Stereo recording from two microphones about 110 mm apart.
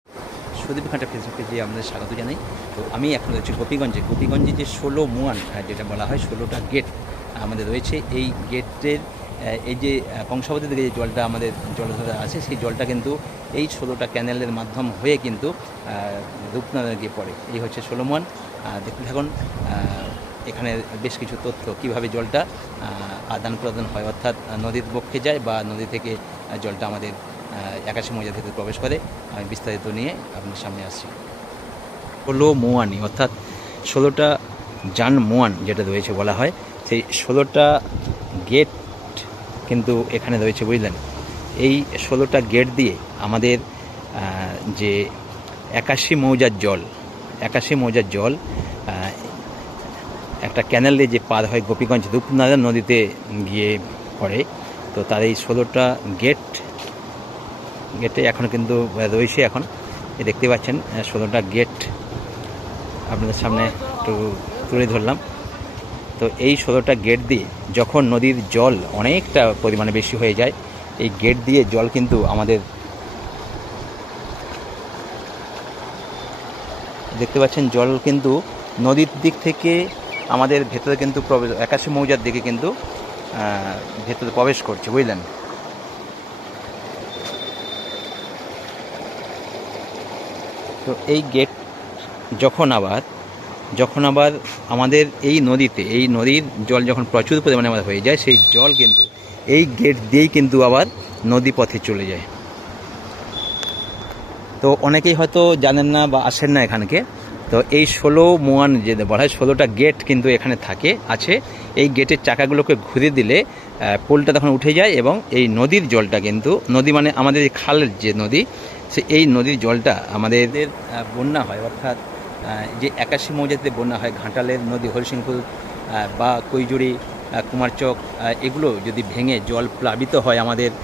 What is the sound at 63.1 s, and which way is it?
Speech, 15° right (ahead or behind).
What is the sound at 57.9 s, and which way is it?
Speech, 15° right (ahead or behind).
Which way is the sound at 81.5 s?
20° right (ahead or behind).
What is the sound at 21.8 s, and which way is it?
Speech, centre (ahead or behind).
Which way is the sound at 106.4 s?
25° right (ahead or behind).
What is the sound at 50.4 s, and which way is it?
Speech, 10° right (ahead or behind).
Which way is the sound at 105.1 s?
50° right (ahead or behind).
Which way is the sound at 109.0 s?
10° right (ahead or behind).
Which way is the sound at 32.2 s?
10° right (ahead or behind).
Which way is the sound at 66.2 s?
15° right (ahead or behind).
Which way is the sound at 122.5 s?
5° right (ahead or behind).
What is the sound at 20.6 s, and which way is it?
Speech, 5° left (ahead or behind).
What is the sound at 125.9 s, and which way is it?
Speech, 10° right (ahead or behind).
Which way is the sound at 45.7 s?
10° right (ahead or behind).